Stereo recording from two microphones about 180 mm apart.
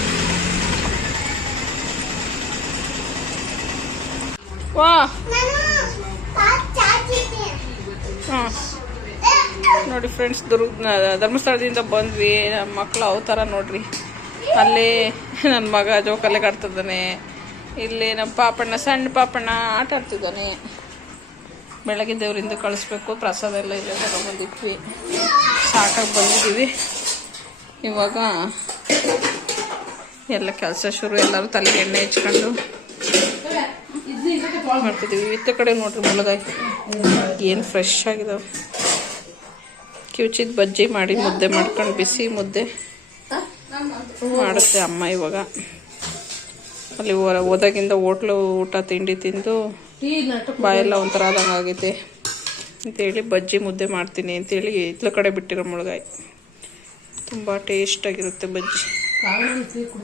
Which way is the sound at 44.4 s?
10° right (ahead or behind).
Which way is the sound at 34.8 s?
Centre (ahead or behind).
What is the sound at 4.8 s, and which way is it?
A woman's voice, 5° left (ahead or behind).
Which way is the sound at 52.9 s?
10° right (ahead or behind).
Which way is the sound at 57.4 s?
5° right (ahead or behind).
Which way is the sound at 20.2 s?
25° right (ahead or behind).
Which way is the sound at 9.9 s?
10° right (ahead or behind).